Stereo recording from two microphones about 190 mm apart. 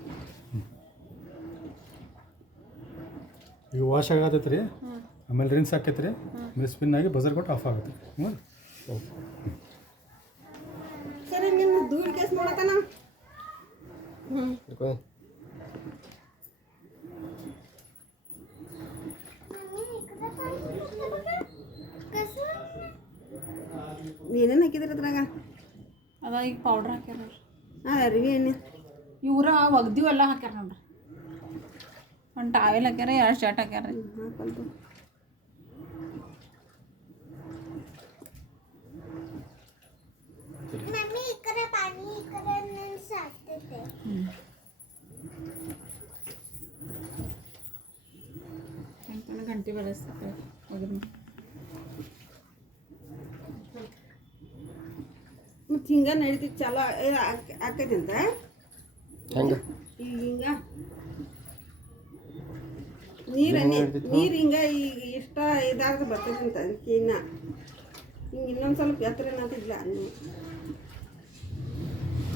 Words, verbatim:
ಈಗ ವಾಶ್ ಆಗತೈತೆ ರೀ, ಆಮೇಲೆ ರಿನ್ಸ್ ಹಾಕೈತೆ ರೀ, ಆಮೇಲೆ ಸ್ಪಿನ್ ಆಗಿ ಬಜರ್ ಕೊಟ್ಟು ಆಫ್ ಆಗುತ್ತೆ. ಹ್ಞೂ ಸರಿ, ನಿಮ್ಮ ದೂರ ಕೇಸ್ ನೋಡತ್ತಾನ. ಹ್ಞೂ ಏನೇನು ಹಾಕಿದ್ರಿ ಅದ್ರಾಗ? ಅದ ಈಗ ಪೌಡ್ರ್ ಹಾಕ್ಯಾರ ನೋಡ್ರಿ. ಹಾಂ ಅರಿವಿ ಎಣ್ಣೆ ಇವ್ರ ಒಗ್ದಿವು ಎಲ್ಲ ಹಾಕ್ಯಾರ ನೋಡ್ರಿ. ಒಂದು ಟಾವೆಲ್ ಹಾಕ್ಯಾರ, ಎರಡು ಶರ್ಟ್ ಹಾಕ್ಯಾರ. ಹಾಕಂತು ಗಂಟೆ ಬರಸ್ತಾರೆ. ಮತ್ತು ಹಿಂಗೆ ನಡೀತಿತ್ತು ಚಲೋ ಆಕೈತಿ ಅಂತ ಹೆಂಗೆ ಈಗ ಹಿಂಗ ನೀರು ನೀರು ಹಿಂಗೆ ಈಗ ಇಷ್ಟ ಇದಾದ್ರೆ ಬರ್ತದಂತ ಅದಕ್ಕೆ ಇನ್ನು ಹಿಂಗೆ ಇನ್ನೊಂದು ಸ್ವಲ್ಪ ಎತ್ತರ ಏನಾಗ್ತಿಲ್ಲ.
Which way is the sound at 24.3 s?
50° left (ahead or behind).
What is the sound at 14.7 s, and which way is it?
Speech, 35° left (ahead or behind).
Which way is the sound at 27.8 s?
45° left (ahead or behind).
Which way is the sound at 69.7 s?
40° left (ahead or behind).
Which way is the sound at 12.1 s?
30° right (ahead or behind).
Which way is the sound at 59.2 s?
25° right (ahead or behind).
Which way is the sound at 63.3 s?
40° left (ahead or behind).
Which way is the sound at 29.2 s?
40° right (ahead or behind).